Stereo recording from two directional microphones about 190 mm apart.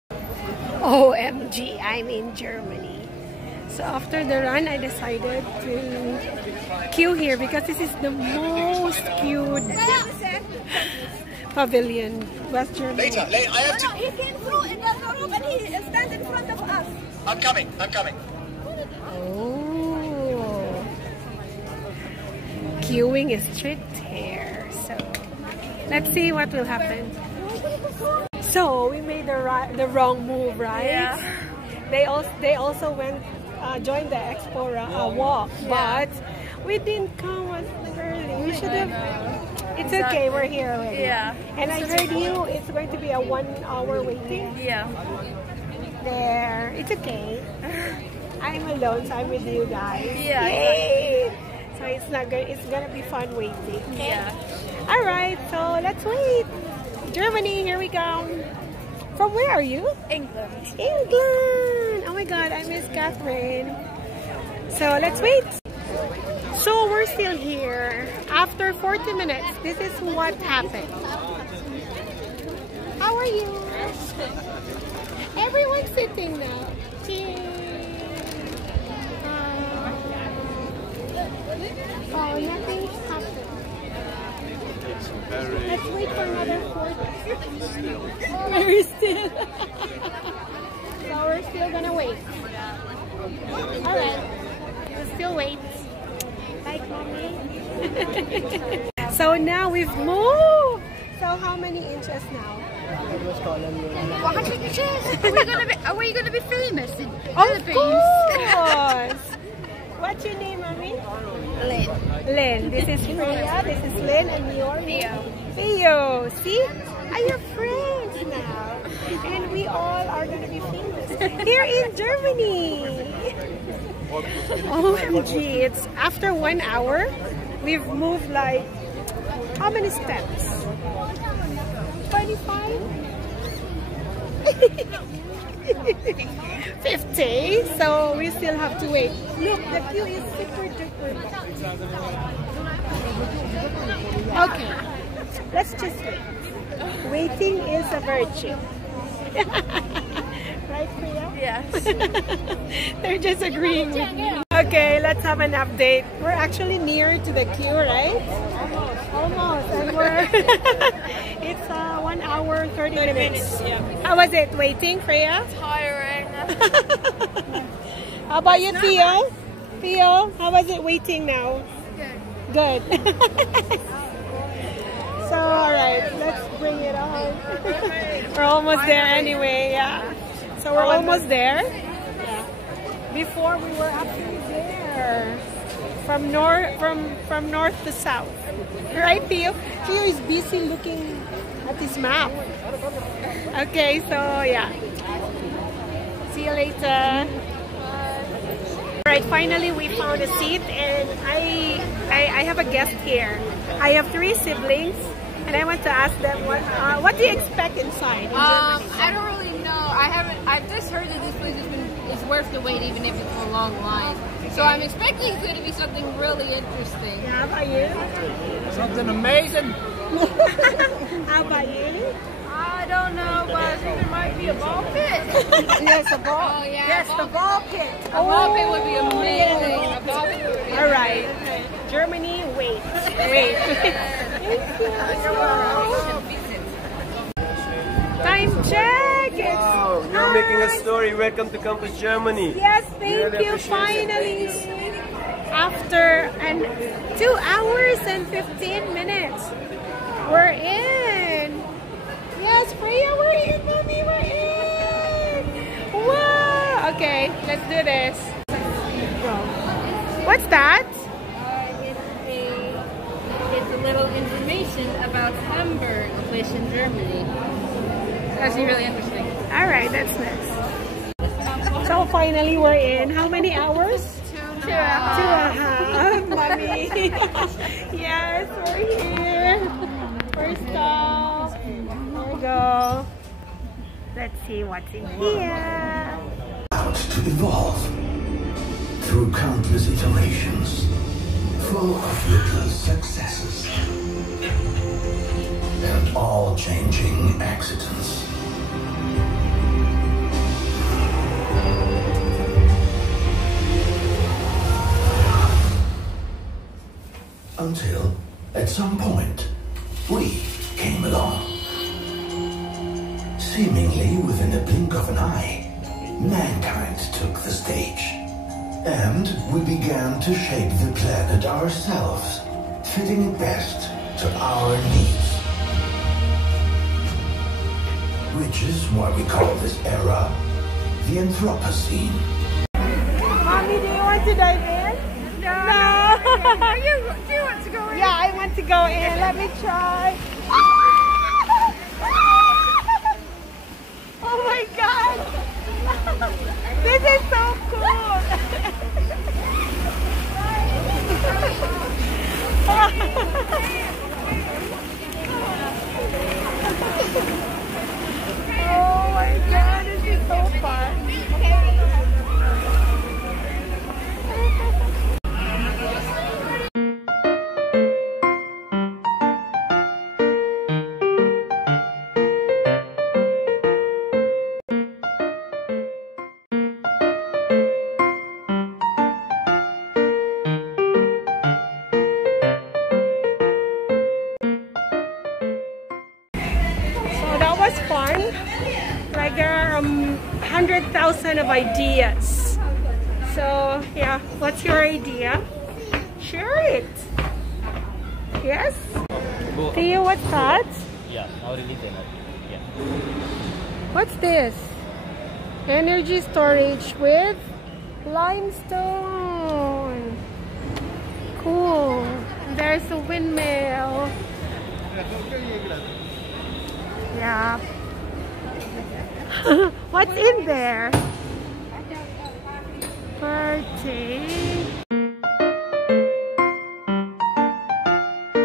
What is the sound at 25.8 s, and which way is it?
A woman's voice, 5° right (ahead or behind).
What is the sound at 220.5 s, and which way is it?
Speech, 60° left (ahead or behind).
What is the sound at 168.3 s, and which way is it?
Speech, 25° right (ahead or behind).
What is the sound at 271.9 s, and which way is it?
A woman's voice, 20° right (ahead or behind).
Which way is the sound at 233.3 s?
10° left (ahead or behind).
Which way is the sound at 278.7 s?
30° left (ahead or behind).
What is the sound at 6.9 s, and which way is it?
A woman's voice, centre (ahead or behind).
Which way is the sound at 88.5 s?
30° left (ahead or behind).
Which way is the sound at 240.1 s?
15° left (ahead or behind).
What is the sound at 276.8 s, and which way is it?
Speech, 35° right (ahead or behind).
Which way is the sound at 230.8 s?
10° left (ahead or behind).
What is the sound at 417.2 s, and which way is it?
Speech, 15° right (ahead or behind).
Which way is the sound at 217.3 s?
55° left (ahead or behind).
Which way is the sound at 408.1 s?
15° right (ahead or behind).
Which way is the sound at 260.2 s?
10° right (ahead or behind).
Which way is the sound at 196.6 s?
Centre (ahead or behind).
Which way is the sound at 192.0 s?
5° left (ahead or behind).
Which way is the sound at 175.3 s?
15° left (ahead or behind).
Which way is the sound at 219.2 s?
10° left (ahead or behind).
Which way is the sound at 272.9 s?
50° right (ahead or behind).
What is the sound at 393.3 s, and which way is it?
A woman's voice, centre (ahead or behind).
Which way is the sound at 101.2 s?
20° left (ahead or behind).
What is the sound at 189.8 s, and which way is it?
Speech, 20° left (ahead or behind).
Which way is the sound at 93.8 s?
25° left (ahead or behind).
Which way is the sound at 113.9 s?
15° left (ahead or behind).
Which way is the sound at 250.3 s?
20° right (ahead or behind).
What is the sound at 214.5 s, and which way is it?
A woman's voice, 20° left (ahead or behind).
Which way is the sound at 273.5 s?
35° right (ahead or behind).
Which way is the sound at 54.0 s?
25° right (ahead or behind).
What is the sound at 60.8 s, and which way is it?
A child's voice, 30° right (ahead or behind).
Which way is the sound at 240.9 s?
Centre (ahead or behind).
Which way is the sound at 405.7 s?
25° right (ahead or behind).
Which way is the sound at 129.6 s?
15° right (ahead or behind).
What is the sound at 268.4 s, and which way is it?
Speech, 60° right (ahead or behind).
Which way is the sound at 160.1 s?
10° left (ahead or behind).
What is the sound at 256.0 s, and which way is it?
Cat, centre (ahead or behind).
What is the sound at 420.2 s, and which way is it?
Speech, 20° right (ahead or behind).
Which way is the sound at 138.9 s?
30° left (ahead or behind).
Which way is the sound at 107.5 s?
25° right (ahead or behind).